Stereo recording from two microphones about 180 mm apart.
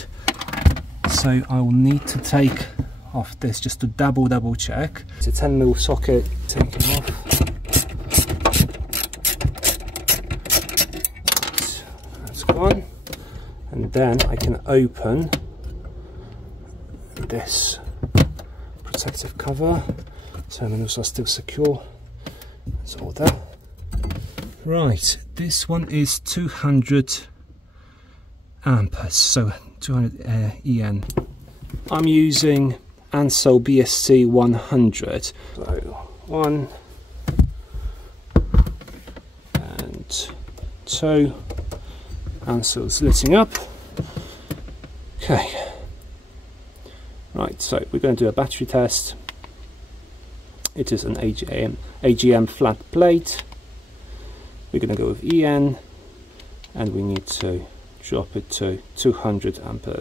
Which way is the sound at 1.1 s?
20° right (ahead or behind).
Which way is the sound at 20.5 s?
25° right (ahead or behind).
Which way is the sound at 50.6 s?
10° right (ahead or behind).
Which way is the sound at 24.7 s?
25° right (ahead or behind).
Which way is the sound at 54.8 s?
15° right (ahead or behind).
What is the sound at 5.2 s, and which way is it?
Speech, 15° right (ahead or behind).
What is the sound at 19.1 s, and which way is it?
Vehicle, 25° right (ahead or behind).